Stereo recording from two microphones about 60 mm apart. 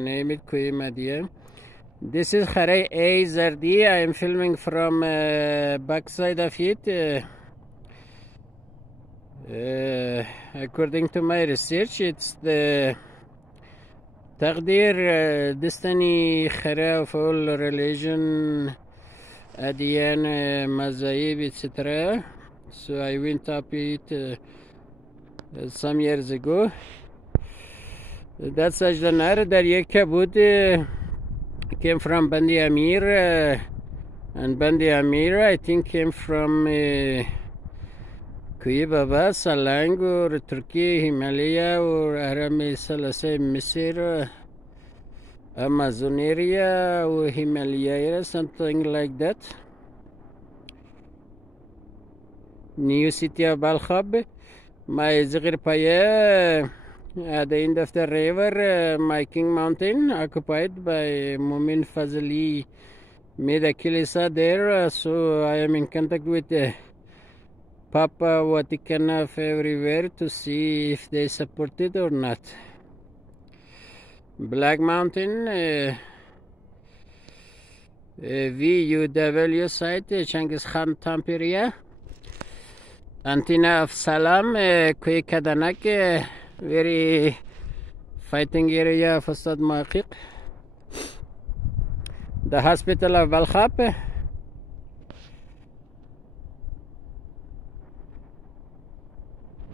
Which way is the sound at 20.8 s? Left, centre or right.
Left.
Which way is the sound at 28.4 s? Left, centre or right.
Left.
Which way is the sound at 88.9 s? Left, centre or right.
Left.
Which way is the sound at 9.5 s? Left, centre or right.
Left.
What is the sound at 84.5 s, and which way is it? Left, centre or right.
Speech, left.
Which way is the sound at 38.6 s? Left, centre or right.
Left.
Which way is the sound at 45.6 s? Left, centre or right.
Left.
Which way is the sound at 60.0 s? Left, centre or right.
Left.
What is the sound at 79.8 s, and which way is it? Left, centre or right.
Speech, left.